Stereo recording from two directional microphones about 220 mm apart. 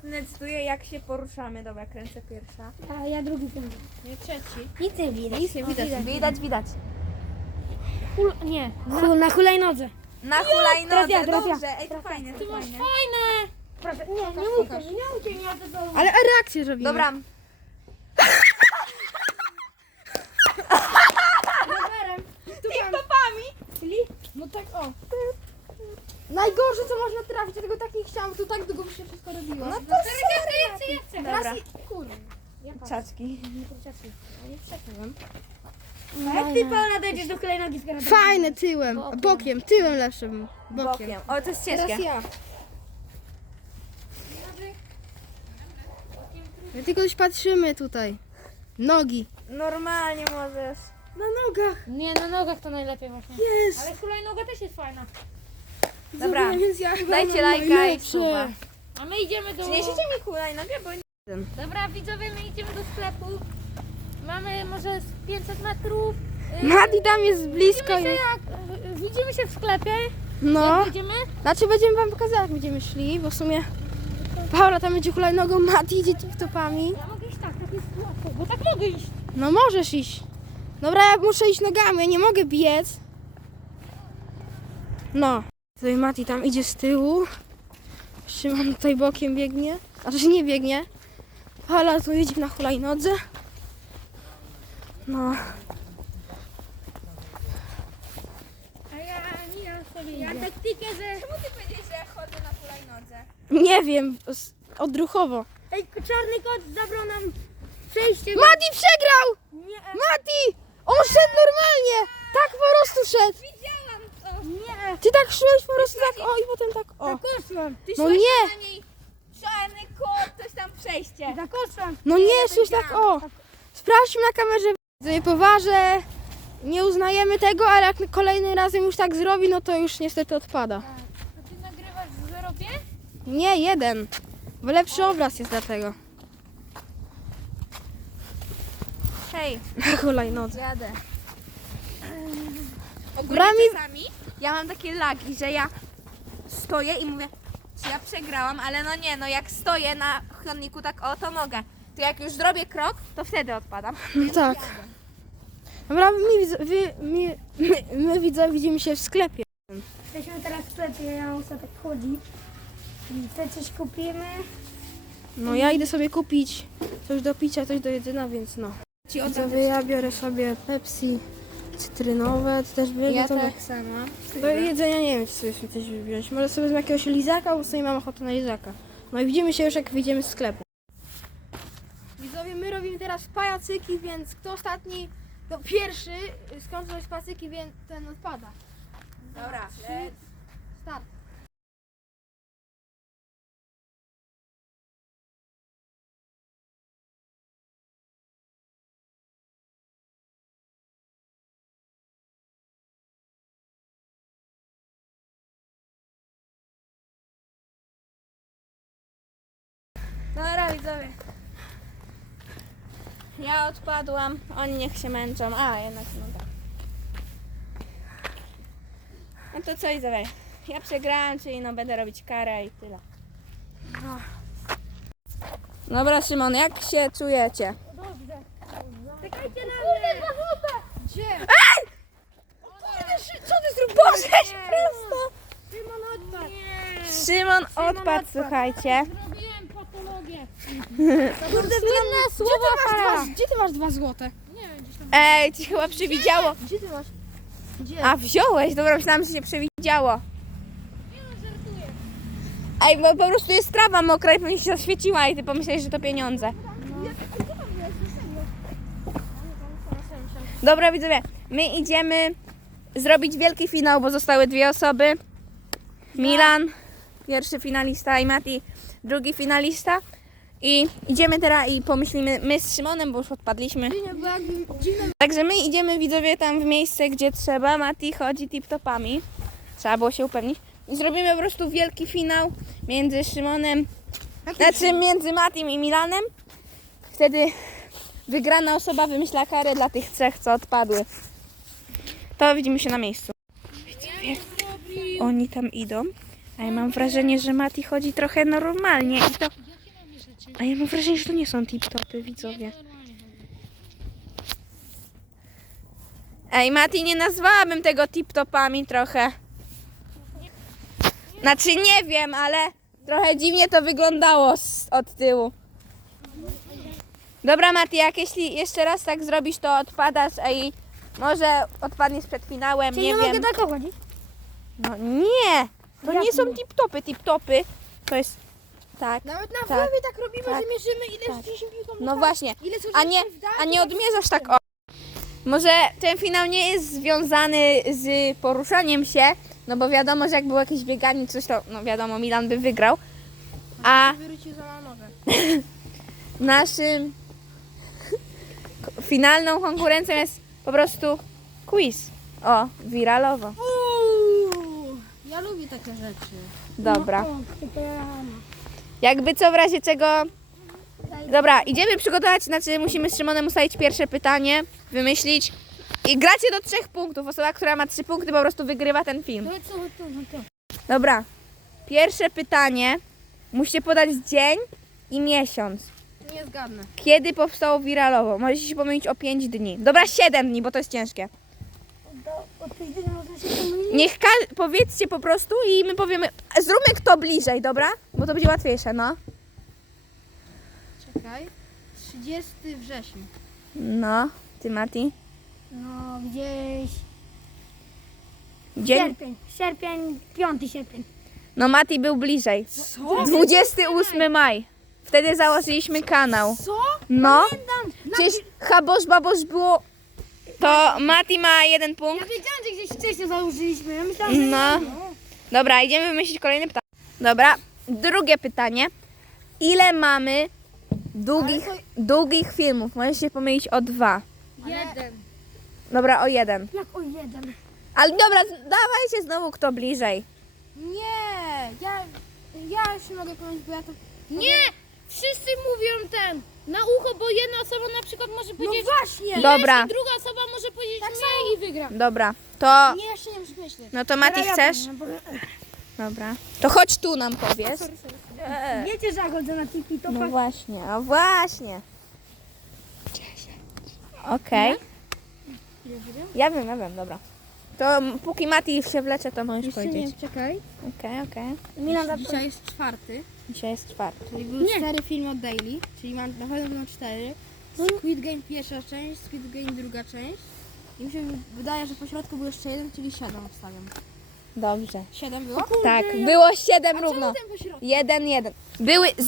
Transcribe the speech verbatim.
Decyduję, jak się poruszamy. Dobra, kręcę pierwsza. A ja drugi kręcę. Nie, trzeci. Nic nie widać. Nic nie widać. Widać, widać. widać. Hul... Nie. Na, na hulajnodze. Na hulajnodze, ja, dobrze. Ja. Ej, to fajne, to Ty fajne. fajne. Proszę, nie, nie mówcie, nie mówcie, nie to to... Ale reakcję robimy. Dobra. Rowerem. Tip-topami. Czyli? No tak, o. Najgorsze, co można trafić, dlatego takich chciałam, tu tak długo by się wszystko robiło. No to serio. Dobra. Kurde. Czaczki. Czaczki. Ja nie przeczyłem. A jak ty, Paula, dojdziesz do hulajnogi z garażem? Fajne, tyłem. Bokiem, Bokiem. tyłem lepszym. Bokiem. Bokiem. O, to jest ciężkie. Teraz ja. My tylko już patrzymy tutaj. Nogi. Normalnie możesz. Na nogach. Nie, na nogach to najlepiej właśnie. Jest. Ale hulajnoga też jest fajna. Dobra, Dobra więc ja dajcie lajka i suba. A my idziemy do... Przyniesiecie mi hulajnogę, bo... Dobra, widzowie, my idziemy do sklepu. Mamy może z pięćset metrów. Mati tam jest blisko. Widzimy się, jak, widzimy się w sklepie. No. Jak będziemy? Znaczy będziemy wam pokazać, jak będziemy szli, bo w sumie Paula tam będzie hulajnogą, Mati idzie tip-topami. Ja mogę iść tak, tak jest łatwo, bo tak mogę iść. No możesz iść. Dobra, ja muszę iść nogami, ja nie mogę biec. No. Tutaj Mati tam idzie z tyłu. Szymon tutaj bokiem biegnie. Znaczy nie biegnie. Paula tu jedzie na hulajnodze. No. A ja nie sobie Ja taktykę, że... Czemu ty powiedziałeś, że ja chodzę na hulajnodze? Nie wiem, odruchowo. Ej, czarny kot zabrał nam przejście. Mati przegrał! Nie. Mati! On szedł normalnie! Tak po prostu szedł. Widziałam to. Nie. Ty tak szłeś po prostu tak o i potem tak o. Zakoszłam. Ty no nie. Na niej czarny kot, coś tam przejście. Zakoszłam. No nie, nie szłeś tak o. Sprawdźmy na kamerze. Nie poważę, nie uznajemy tego, ale jak kolejnym razem już tak zrobi, no to już niestety odpada. Tak. A ty nagrywasz w zero pięć? Nie, jeden. Bo lepszy obraz jest dlatego. Hej. Na hulajnodze. Jadę. Ogólnie czasami ja mam takie lagi, że ja stoję i mówię, czy ja przegrałam, ale no nie, no jak stoję na chodniku tak o, to mogę. To jak już zrobię krok, to wtedy odpadam. No tak. Dobra, my, wy, my, my, my widzowie widzimy się w sklepie. Jesteśmy teraz w sklepie, ja muszę tak chodzić. I te coś kupimy. No ja idę sobie kupić coś do picia, coś do jedzenia, więc no. Widzowie, ja biorę sobie Pepsi cytrynowe, ty też bierzesz? Ja to tak samo. Do jedzenia nie wiem, czy sobie coś wziąć. Może sobie z jakiegoś lizaka, bo sobie mam ochotę na lizaka. No i widzimy się już, jak wyjdziemy z sklepu. Widzowie, my robimy teraz pajacyki, więc kto ostatni, to pierwszy skończy robić pajacyki, więc ten odpada. Dobra, let's start. Dobra, widzowie. Ja odpadłam, oni niech się męczą, a jednak no tak. No to co, widzowie? Ja przegrałam, czyli no będę robić karę i tyle. No. Dobra, Szymon, jak się czujecie? Dobrze. Czekajcie na mnie! Gdzie? Ej! O kurde, co ty zrobiłeś? Boże, prosto! Szymon odpadł. Szymon odpadł, słuchajcie. Zrobiłem patologię. Kurde, słynne słowa. Gdzie ty masz dwa złote? Nie wiem, gdzieś tam. Ej, ci chyba przywidziało. Gdzie ty masz? Gdzie? A wziąłeś? Dobra, myślałam, że się przewidziało. Nie no, żartuję. Ej, bo po prostu jest trawa mokra i pewnie się zaświeciła i ty pomyślałeś, że to pieniądze. No. Dobra, widzowie, my idziemy zrobić wielki finał, bo zostały dwie osoby. Milan, pierwszy finalista, i Mati, drugi finalista. I idziemy teraz i pomyślimy, my z Szymonem, bo już odpadliśmy. Także my idziemy, widzowie, tam w miejsce, gdzie trzeba. Mati chodzi tip-topami. Trzeba było się upewnić. I zrobimy po prostu wielki finał między Szymonem, znaczy między Matim i Milanem. Wtedy wygrana osoba wymyśla karę dla tych trzech, co odpadły. To widzimy się na miejscu. Widzowie, oni tam idą, a ja mam wrażenie, że Mati chodzi trochę normalnie. I to... A ja mam wrażenie, że to nie są tip-topy, widzowie. Ej, Mati, nie nazwałabym tego tip-topami trochę. Znaczy nie wiem, ale trochę dziwnie to wyglądało z, od tyłu. Dobra, Mati, jak jeśli jeszcze raz tak zrobisz, to odpadasz, a i może odpadniesz przed finałem, nie, nie wiem. Nie mogę tak chodzić? No nie, to jak nie są tip-topy, tip-topy. To jest tak. Nawet na tak, wlewie tak robimy, tak, że mierzymy ile tak. Się piłką. No tak, właśnie, a nie, a nie odmierzasz tak o. Może ten finał nie jest związany z poruszaniem się, no bo wiadomo, że jak było jakieś bieganie, coś to, no wiadomo, Milan by wygrał. A naszym finalną konkurencją jest po prostu quiz. O, wiralowo. Uuu, ja lubię takie rzeczy. Dobra. Jakby co w razie czego... Dobra, idziemy przygotować, znaczy musimy z Szymonem ustalić pierwsze pytanie, wymyślić. I gracie do trzech punktów. Osoba, która ma trzy punkty, po prostu wygrywa ten film. Dobra. Pierwsze pytanie. Musicie podać dzień i miesiąc. Nie zgadnę. Kiedy powstało wiralowo? Możecie się pomylić o pięć dni. Dobra, siedem dni, bo to jest ciężkie. Do, od pięć dni można się pomylić? Niech ka- powiedzcie po prostu i my powiemy. Zróbmy kto bliżej, dobra? Bo to będzie łatwiejsze, no. Czekaj. trzydziestego września. No, ty Mati? No, gdzieś... Dzień? Sierpień, sierpień, piąty sierpień. No, Mati był bliżej. Co? dwudziestego ósmego maja. Wtedy założyliśmy kanał. Co? No. Przecież Habosz Babosz było... To Mati ma jeden punkt. Ja wiedziałam, że gdzieś wcześniej założyliśmy. Ja myślałam, że... No. Dobra, idziemy wymyślić kolejne pytanie. Dobra, drugie pytanie. Ile mamy długich, to... długich filmów? Możesz się pomylić o dwa. Jeden. Dobra, o jeden. Jak o jeden? Ale dobra, dawajcie znowu kto bliżej. Nie, ja, ja już mogę powiedzieć, bo ja to... Nie, wszyscy mówią ten, na ucho, bo jedna osoba na przykład może powiedzieć... No właśnie. Dobra. Druga osoba może powiedzieć tak nie i wygra. Dobra, to... Nie, jeszcze nie muszę myśleć. No to Mati, ja chcesz? Ja dobra. To chodź tu nam powiesz. Sorry, sorry. Eee. Wiecie, że ja chodzę na tiki-topa? No właśnie, a właśnie. Okej. Okay. Ja wiem, ja wiem, dobra. To póki Mati się wlecze, to możesz jeszcze powiedzieć. Nie, czekaj. Okej, okay, okej. Okay. Milan, dzisiaj jest czwarty. Dzisiaj jest czwarty. Czyli były nie. cztery filmy od Daily, czyli mam na pewno cztery. Squid Game pierwsza część, Squid Game druga część. I mi się wydaje, że po środku był jeszcze jeden, czyli siedem wstawiam. Dobrze. Siedem było? Tak, było siedem równo. Jeden, jeden. Były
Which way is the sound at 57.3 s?
5° left (ahead or behind).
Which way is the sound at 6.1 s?
15° left (ahead or behind).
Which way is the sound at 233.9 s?
10° left (ahead or behind).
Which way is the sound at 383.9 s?
Centre (ahead or behind).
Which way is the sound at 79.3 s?
Centre (ahead or behind).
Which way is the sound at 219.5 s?
30° right (ahead or behind).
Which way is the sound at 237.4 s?
Centre (ahead or behind).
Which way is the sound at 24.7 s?
25° left (ahead or behind).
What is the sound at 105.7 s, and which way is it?
Speech, 55° left (ahead or behind).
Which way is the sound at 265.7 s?
20° left (ahead or behind).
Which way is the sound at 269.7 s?
Centre (ahead or behind).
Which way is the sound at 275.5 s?
15° right (ahead or behind).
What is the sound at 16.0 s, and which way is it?
Speech, 35° left (ahead or behind).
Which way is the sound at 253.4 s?
15° left (ahead or behind).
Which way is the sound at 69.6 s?
5° right (ahead or behind).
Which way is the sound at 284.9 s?
15° left (ahead or behind).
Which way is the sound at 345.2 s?
10° left (ahead or behind).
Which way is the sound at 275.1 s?
Centre (ahead or behind).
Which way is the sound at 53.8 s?
30° right (ahead or behind).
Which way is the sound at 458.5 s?
5° left (ahead or behind).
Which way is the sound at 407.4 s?
15° left (ahead or behind).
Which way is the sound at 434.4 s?
35° left (ahead or behind).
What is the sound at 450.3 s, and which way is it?
Speech, 20° left (ahead or behind).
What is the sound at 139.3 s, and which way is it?
Speech, centre (ahead or behind).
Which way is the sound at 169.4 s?
15° left (ahead or behind).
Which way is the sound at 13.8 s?
10° right (ahead or behind).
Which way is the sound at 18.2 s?
50° left (ahead or behind).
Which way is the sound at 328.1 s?
5° right (ahead or behind).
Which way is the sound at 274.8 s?
50° left (ahead or behind).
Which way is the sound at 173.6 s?
40° right (ahead or behind).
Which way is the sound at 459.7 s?
40° left (ahead or behind).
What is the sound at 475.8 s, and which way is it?
Speech, 30° left (ahead or behind).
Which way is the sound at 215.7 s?
20° right (ahead or behind).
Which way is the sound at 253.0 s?
35° left (ahead or behind).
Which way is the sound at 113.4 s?
35° left (ahead or behind).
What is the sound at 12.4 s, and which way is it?
A child's voice, 20° right (ahead or behind).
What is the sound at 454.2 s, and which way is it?
Speech, centre (ahead or behind).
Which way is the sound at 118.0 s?
Centre (ahead or behind).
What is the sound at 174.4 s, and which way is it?
A woman's voice, 5° left (ahead or behind).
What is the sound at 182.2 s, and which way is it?
A woman's voice, centre (ahead or behind).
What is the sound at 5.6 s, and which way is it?
Speech, 35° left (ahead or behind).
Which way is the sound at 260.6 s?
10° left (ahead or behind).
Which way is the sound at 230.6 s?
40° right (ahead or behind).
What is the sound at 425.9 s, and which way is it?
Speech, 10° left (ahead or behind).